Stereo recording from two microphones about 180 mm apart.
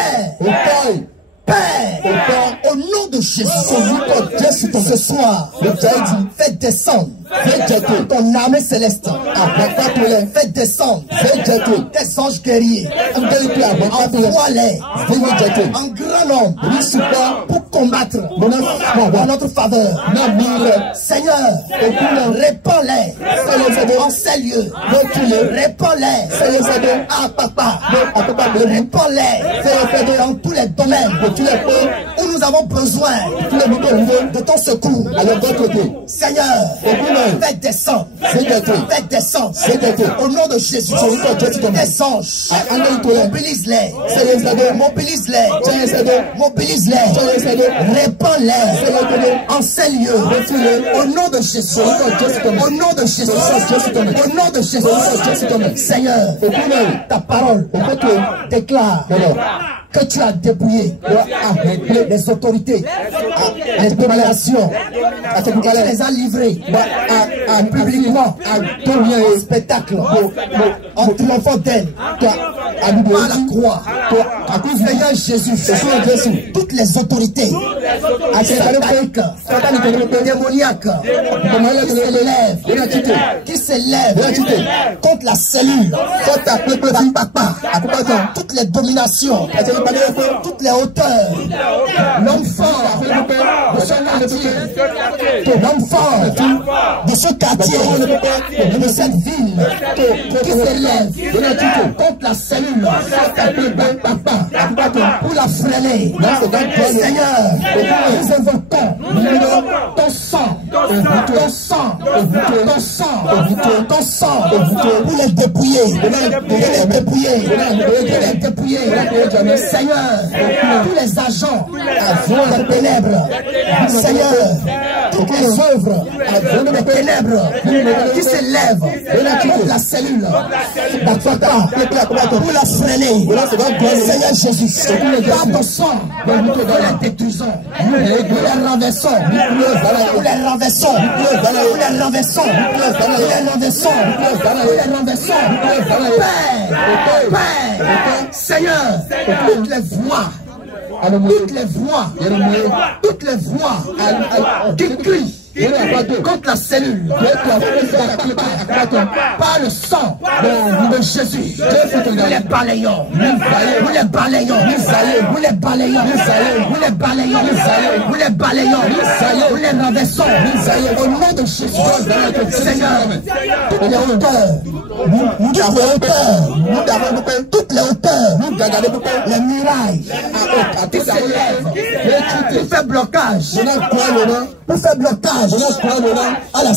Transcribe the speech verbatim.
Père, Père, au nom de Jésus, ce soir, faites descendre ton armée céleste, faites descendre tes anges guerriers, envoie-les en grand nombre pour combattre en notre faveur. Seigneur, répands-les en ces lieux, répands-les à papa, répands-les dans tous les domaines où nous avons besoin de ton secours. Seigneur, faites descendre, faites descendre au nom de Jésus tes anges, mobilise-les, mobilise-les, mobilise-les, répands-les en ces lieux au nom de Jésus, au nom de Jésus, au nom de Jésus. Seigneur, ta parole déclare que tu as dépouillé les autorités, les dominations, tu les as livrées publiquement à ton spectacle en triomphant d'elle à la croix. Seigneur Jésus, toutes les autorités sataniques, démoniaques qui s'élèvent contre la cellule, contre papa, toutes les dominations, toutes les hauteurs, l'homme fort de ce quartier, l'homme fort de ce quartier, de cette ville qui s'élève contre la cellule, pour la freiner. Seigneur, nous invoquons ton sang, ton sang, ton sang, ton sang, pour les dépouiller, pour les dépouiller, pour les dépouiller. Seigneur, tous les agents des ténèbres, Seigneur, toutes les œuvres des ténèbres qui s'élèvent contre la cellule, pour la freiner. Seigneur Jésus, par ton sang, nous les détruisons, nous les renversons, nous les renversons, nous les renversons, nous les renversons, nous les renversons. Père, Père, Seigneur, toutes les voix, toutes les voix, toutes les voix qui crient contre la cellule par le sang de Jésus, nous les balayons, nous les balayons, nous les balayons, nous les balayons, nous les balayons, nous les renversons au nom de Jésus. Seigneur, toutes les hauteurs, toutes les hauteurs, toutes les hauteurs, les murailles qui s'élèvent pour faire blocage, pour faire blocage à la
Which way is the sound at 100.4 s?
55° right (ahead or behind).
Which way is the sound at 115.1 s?
40° right (ahead or behind).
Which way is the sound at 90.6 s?
40° right (ahead or behind).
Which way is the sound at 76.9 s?
40° right (ahead or behind).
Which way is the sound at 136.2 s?
70° right (ahead or behind).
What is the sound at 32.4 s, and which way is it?
Speech, 45° right (ahead or behind).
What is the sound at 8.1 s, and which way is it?
Speech, 45° right (ahead or behind).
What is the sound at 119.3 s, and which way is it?
Speech, 70° right (ahead or behind).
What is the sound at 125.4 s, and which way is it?
Speech, 50° right (ahead or behind).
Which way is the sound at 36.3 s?
40° right (ahead or behind).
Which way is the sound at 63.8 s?
50° right (ahead or behind).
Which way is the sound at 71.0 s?
45° right (ahead or behind).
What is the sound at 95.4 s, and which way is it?
Speech, 55° right (ahead or behind).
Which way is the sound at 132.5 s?
40° right (ahead or behind).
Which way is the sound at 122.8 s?
50° right (ahead or behind).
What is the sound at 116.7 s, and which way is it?
Speech, 40° right (ahead or behind).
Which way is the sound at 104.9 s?
60° right (ahead or behind).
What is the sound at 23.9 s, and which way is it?
Speech, 45° right (ahead or behind).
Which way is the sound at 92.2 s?
70° right (ahead or behind).